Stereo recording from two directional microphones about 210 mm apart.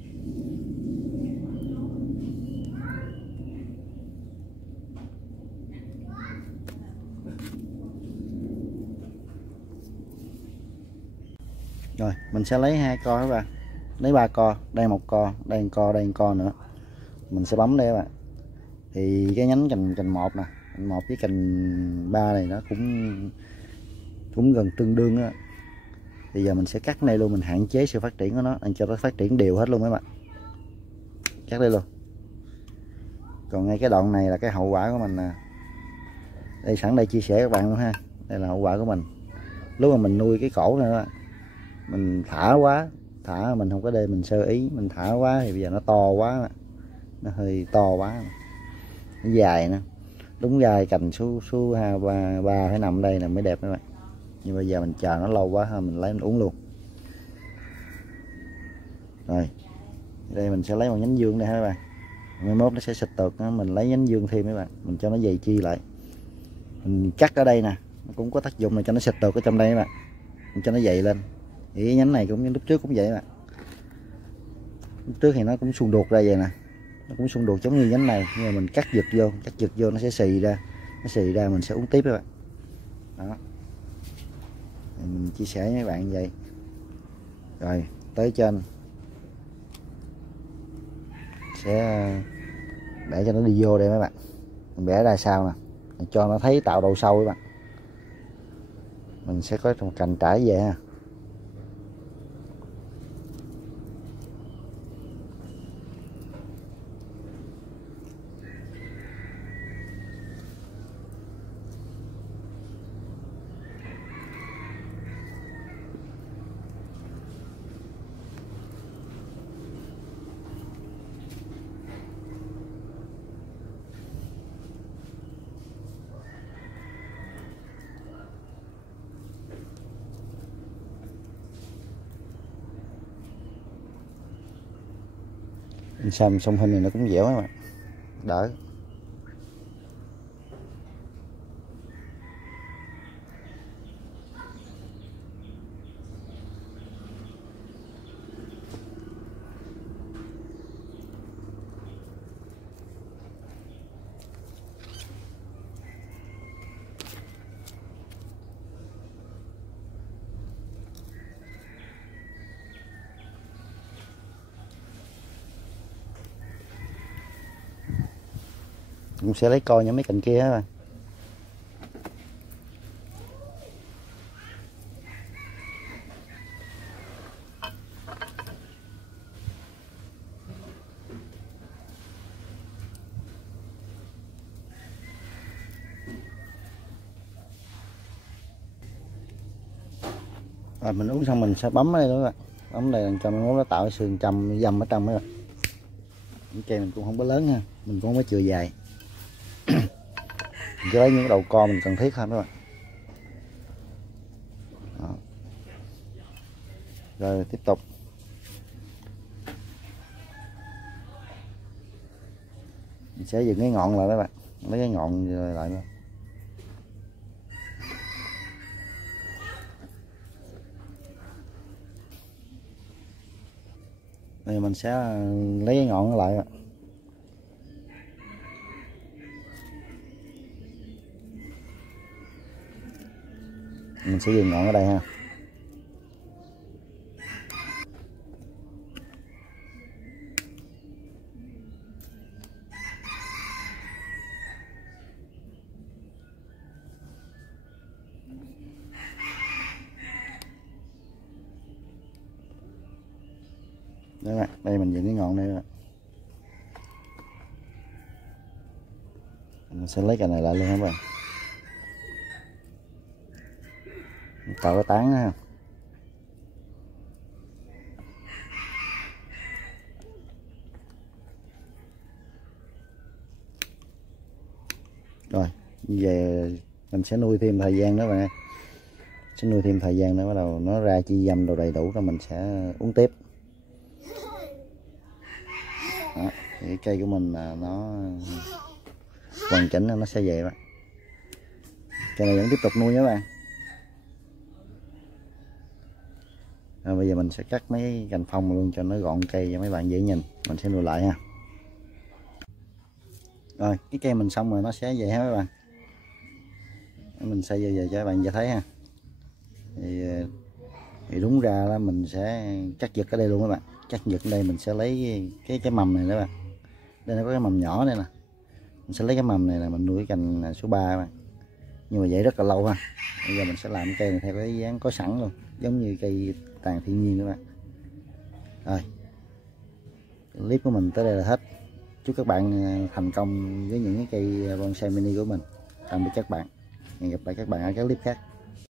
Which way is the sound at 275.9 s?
Centre (ahead or behind).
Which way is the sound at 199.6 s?
Centre (ahead or behind).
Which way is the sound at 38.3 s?
5° right (ahead or behind).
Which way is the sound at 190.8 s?
Centre (ahead or behind).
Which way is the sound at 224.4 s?
Centre (ahead or behind).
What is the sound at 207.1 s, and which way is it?
Speech, 5° left (ahead or behind).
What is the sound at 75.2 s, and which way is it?
Speech, centre (ahead or behind).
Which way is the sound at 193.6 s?
5° right (ahead or behind).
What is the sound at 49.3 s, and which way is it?
Speech, 5° right (ahead or behind).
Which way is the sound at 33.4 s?
Centre (ahead or behind).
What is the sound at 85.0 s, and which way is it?
Speech, 5° right (ahead or behind).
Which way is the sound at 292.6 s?
Centre (ahead or behind).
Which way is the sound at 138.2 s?
15° left (ahead or behind).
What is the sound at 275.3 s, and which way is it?
Speech, 25° right (ahead or behind).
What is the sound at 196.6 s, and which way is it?
Speech, 10° left (ahead or behind).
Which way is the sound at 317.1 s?
Centre (ahead or behind).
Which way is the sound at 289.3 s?
15° right (ahead or behind).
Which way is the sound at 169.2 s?
Centre (ahead or behind).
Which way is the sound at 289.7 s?
5° left (ahead or behind).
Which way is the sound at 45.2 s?
Centre (ahead or behind).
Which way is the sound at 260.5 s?
15° right (ahead or behind).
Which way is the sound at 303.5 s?
Centre (ahead or behind).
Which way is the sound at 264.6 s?
10° right (ahead or behind).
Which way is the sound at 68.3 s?
Centre (ahead or behind).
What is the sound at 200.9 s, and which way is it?
Speech, centre (ahead or behind).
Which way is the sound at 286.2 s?
Centre (ahead or behind).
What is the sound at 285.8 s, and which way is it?
Babbling, 15° right (ahead or behind).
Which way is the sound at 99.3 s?
Centre (ahead or behind).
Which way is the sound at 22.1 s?
15° left (ahead or behind).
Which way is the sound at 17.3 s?
15° left (ahead or behind).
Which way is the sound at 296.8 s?
10° right (ahead or behind).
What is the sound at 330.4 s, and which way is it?
Speech, 15° right (ahead or behind).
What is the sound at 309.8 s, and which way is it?
Speech, centre (ahead or behind).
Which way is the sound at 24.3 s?
10° left (ahead or behind).